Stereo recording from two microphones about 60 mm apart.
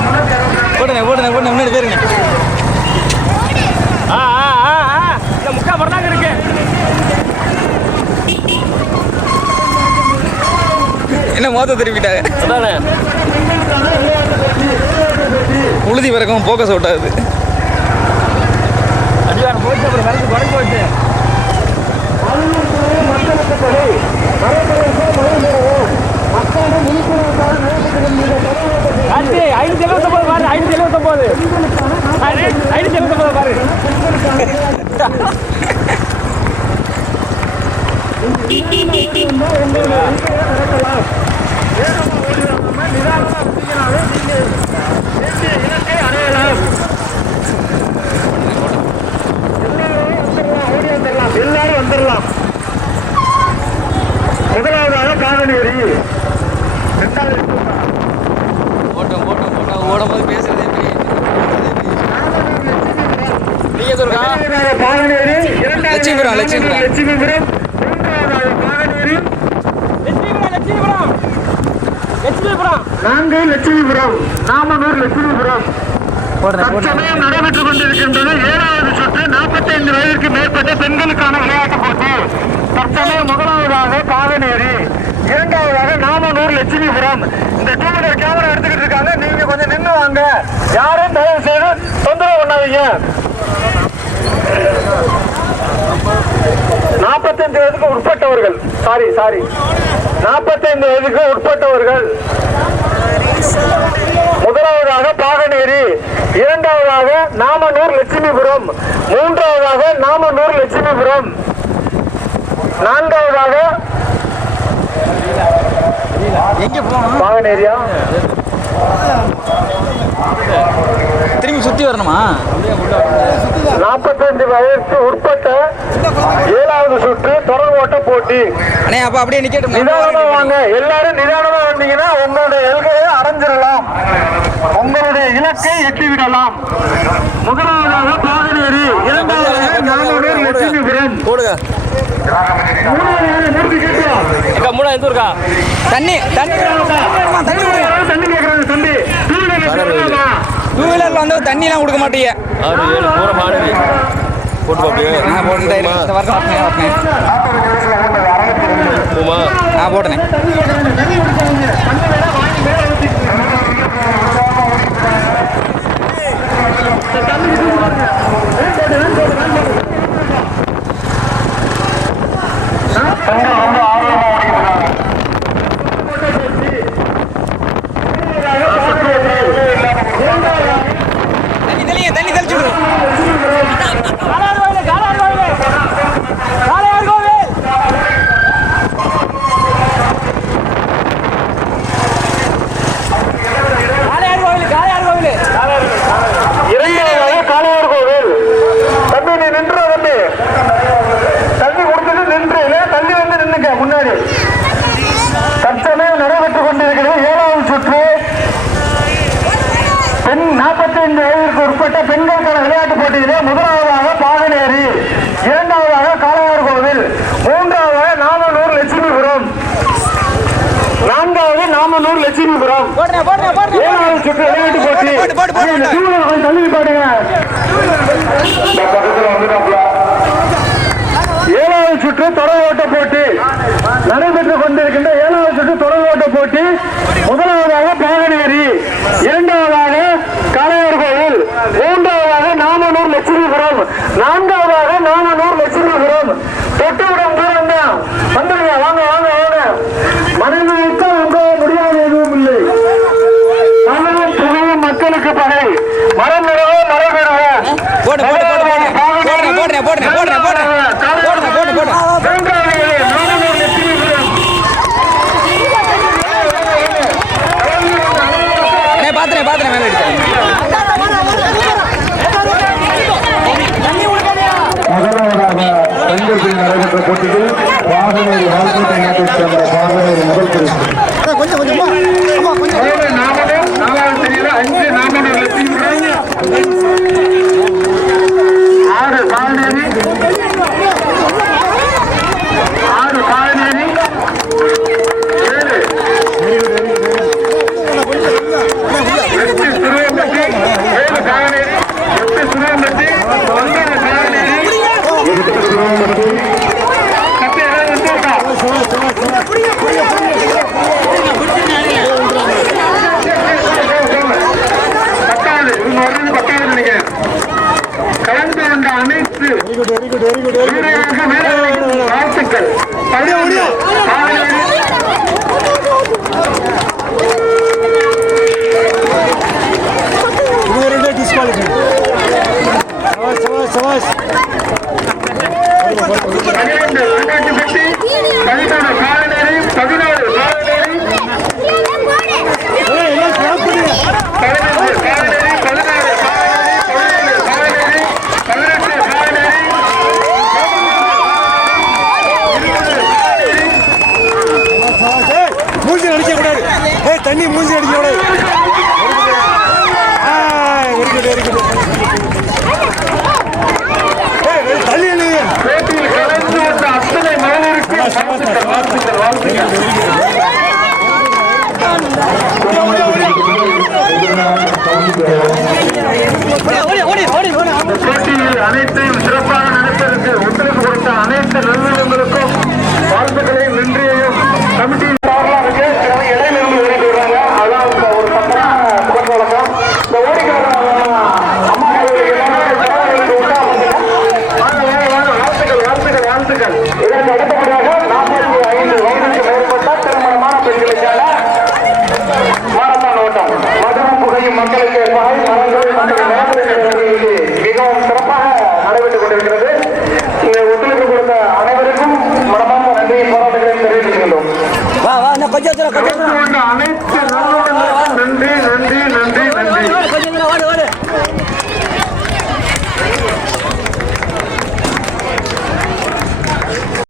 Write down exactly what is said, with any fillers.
போடுங்க போடுங்க போடுங்க முன்னாடி போயிருங்க. ஆ ஆ ஆ ஆ இந்த முக்கா பரதாங்க இருக்கு. என்ன மோத திருப்பிட்டாங்க. அதானே உழுதி பிறக்கும் போக்கஸ் அவுட் ஆகுது. அடிவார போச்சு அப்புறம் விறகு குறைஞ்சி போச்சு. ஐநூத்தி எழுபத்தி ஒன்பது பாரு ஐநூத்தி எழுபத்தி ஒன்பது ஐநூத்தி எழுபத்தி ஒன்பது பாரு. எல்லாரும் வந்துடலாம். முதலாவதாக காணொலி ரெண்டாவது ஓட்டம் ஓட்டம் ஓட்டம் ஓடும்போது பேசுறதே நீங்க சொல்லுங்க. லட்சுமிபுரம் லட்சுமிபுரம் லட்சுமிபுரம் லட்சுமிபுரம் லட்சுமிபுரம் நான்கு லட்சுமிபுரம் நாமனூர் லட்சுமிபுரம் தற்சமயம் நடைபெற்றுக் கொண்டிருக்கின்றது. ஏழாவது சுற்று நாற்பத்தி ஐந்து வயதிற்கு மேற்பட்ட பெண்களுக்கான விளையாட்டு போட்டி. தற்சமயம் முதலாவதாக காவனேரி, இரண்டாவதாக நாமனூர் லட்சுமிபுரம். இந்த டூ வீலர் கேமரா எடுத்துக்கிட்டு இருக்காங்க. நீங்க கொஞ்சம் நின்று வாங்க, யாரும் தயவு செய்து தொந்தரவு பண்ணாதீங்க. நாற்பத்தைந்து வயதுக்கு உட்பட்டவர்கள் சாரி சாரி நாற்பத்தைந்து வயதுக்கு உட்பட்டவர்கள் முதலாவதாக பாகனேரி, இரண்டாவதாக நாமனூர் லட்சுமிபுரம், மூன்றாவதாக நாமனூர் லட்சுமிபுரம், நான்காவதாக பாகனேரியா. திரும்பி சுத்தி வரணுமா? நாற்பத்தைந்து வயதுக்கு உட்பட்ட ஏழாவது சுற்று தொடர் ஓட்ட போட்டி. அப்படியே நிக்கட்டும், நிதானமா வாங்க. எல்லாரும் நிதானமா வந்தீங்கன்னா உங்களுடைய எல்கையை அடைஞ்சிடலாம், உங்களுடைய இலக்கை எட்டிவிடலாம். முதலாவதாக பாகனேரி, இரண்டாவதாக நாமனூர் லட்சுமிபுரம். போடுங்க தண்ணி தண்ணி தண்ணி கேட்கறாங்க. தம்பி டூ வீலர்ல வந்து தண்ணி எல்லாம் கொடுக்க மாட்டீங்க. போட்டேன் தண்ணி தெளிச்சு விடுவோம். தற்சமயம் நடைபெற்றுக் கொண்டிருக்கிறது ஏழாவது சுற்று. பெண் நாற்பத்தி ஐந்து வயதிற்கு உட்பட்ட பெண்களுக்கான விளையாட்டு போட்டியிலே முதலாவதாக பாகனேரி, இரண்டாவதாக காளையார் கோவில், மூன்றாவதாக நாமனூர் லட்சுமிபுரம். நான்காவது நாமனூர் லட்சுமிபுரம். ஏழாவது சுற்று விளையாட்டு போட்டி. தள்ளி பாடுங்க. ஏழாவது சுற்று தொடர் ஓட்ட போட்டி நடைபெற்றுக் கொண்டிருக்கின்ற ஏழாவது சுற்று தொடர் ஓட்ட போட்டி. முதலாவதாக பாகனேரி, இரண்டாவதாக காளையார் கோவில், மூன்றாவதாக நாமனூர் லட்சுமிபுரம், நான்காவதாக நாமனூர் லட்சுமிபுரம். தொட்டுவிடும் தூரம் தான். வந்துருங்க, வாங்க வாங்க வாங்க. மனிதனுக்கு உங்க முடியாது எதுவும் இல்லை. தமிழும் புகையும் மக்களுக்கு பகை. மரம் நிறவோ மரம் பெறுவ. நடைபெற்ற போட்டியில் பாகனேரி வாழ்க்கை நாட்டைச் சேர்ந்த பாகனேரி முதல் பரிசு. அஞ்சு நாமனூர் லட்சுமிபுரம், ஆறு பாகனேரி, ஆறு பாகனேரி, ஏழு எட்டு சிறுவம்பட்டி, ஏழு பாகனேரி, எட்டு சிறுவம்பட்டி, ஒன்பது பாகனேரி, எட்டு சிறுவம்பட்டி. கலந்து கொண்ட அனைத்து வாழ்த்துக்கள். தண்ணி மூஞ்சி அடிக்க கூடாது. அத்தனை மகளிருக்கு அனைத்தையும் சிறப்பாக நடப்பதற்கு ஒத்துழைப்பு கொடுத்த அனைத்து நிறுவனங்களுக்கும் வாழ்த்துக்களையும் நன்றியையும் கமிட்டி மிகவும் சிறப்பாக நடைபெற்றுக் கொண்டிருக்கிறது. இந்த ஒத்துழைப்பு கொடுத்த அனைவருக்கும் மனமார்ந்த நன்றியை போராட்டங்களை தெரிவித்துள்ளோம். அனைத்து நன்றி நன்றி நன்றி நன்றி.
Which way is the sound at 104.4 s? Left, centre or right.
Right.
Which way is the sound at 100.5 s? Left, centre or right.
Right.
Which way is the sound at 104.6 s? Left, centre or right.
Right.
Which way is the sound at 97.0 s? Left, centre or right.
Right.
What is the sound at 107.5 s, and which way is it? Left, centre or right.
Speech, right.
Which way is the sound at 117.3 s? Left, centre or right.
Centre.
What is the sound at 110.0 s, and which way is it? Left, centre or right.
Speech, right.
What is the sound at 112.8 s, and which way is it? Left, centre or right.
A man's voice, centre.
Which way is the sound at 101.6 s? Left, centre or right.
Right.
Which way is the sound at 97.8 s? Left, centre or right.
Right.